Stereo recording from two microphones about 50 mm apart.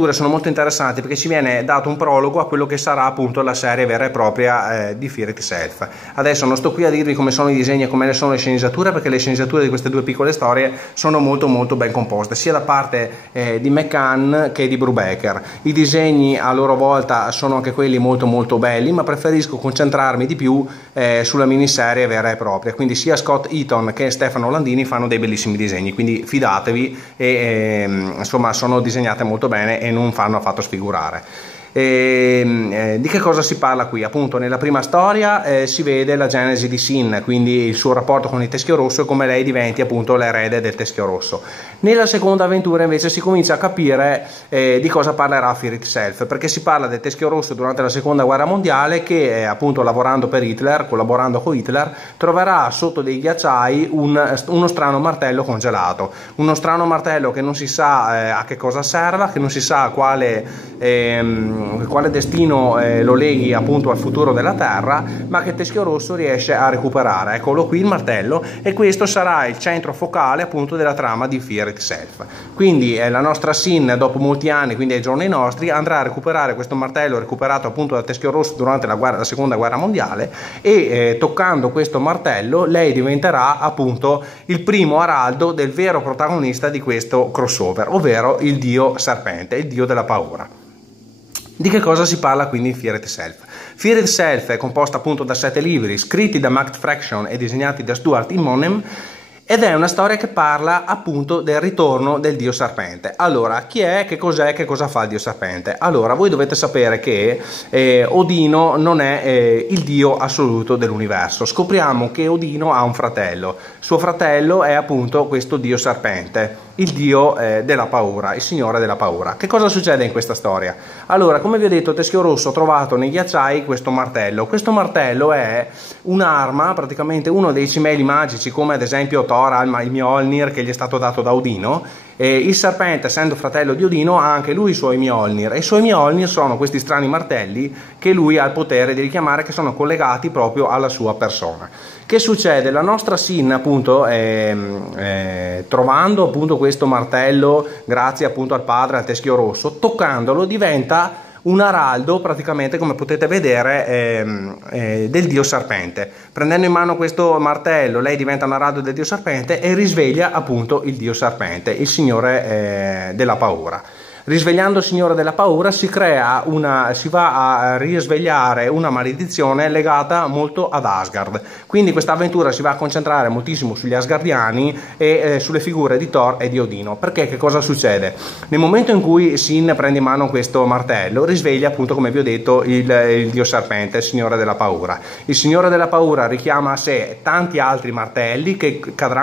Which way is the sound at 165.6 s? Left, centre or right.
Right.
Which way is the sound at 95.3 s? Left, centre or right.
Right.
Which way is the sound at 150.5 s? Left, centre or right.
Right.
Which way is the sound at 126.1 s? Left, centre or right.
Right.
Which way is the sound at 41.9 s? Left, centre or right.
Right.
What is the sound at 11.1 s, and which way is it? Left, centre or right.
Speech, right.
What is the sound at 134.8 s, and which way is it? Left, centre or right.
Speech, right.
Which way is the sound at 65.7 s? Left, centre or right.
Right.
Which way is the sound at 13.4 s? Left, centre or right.
Right.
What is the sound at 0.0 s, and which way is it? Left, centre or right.
Speech, centre.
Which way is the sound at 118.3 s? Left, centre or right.
Right.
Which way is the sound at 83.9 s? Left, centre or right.
Centre.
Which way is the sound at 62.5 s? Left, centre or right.
Right.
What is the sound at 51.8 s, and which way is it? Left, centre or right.
Speech, right.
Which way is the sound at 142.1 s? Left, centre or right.
Right.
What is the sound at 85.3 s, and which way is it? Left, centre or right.
Speech, right.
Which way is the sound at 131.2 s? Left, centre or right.
Right.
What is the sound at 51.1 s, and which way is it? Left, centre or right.
Speech, right.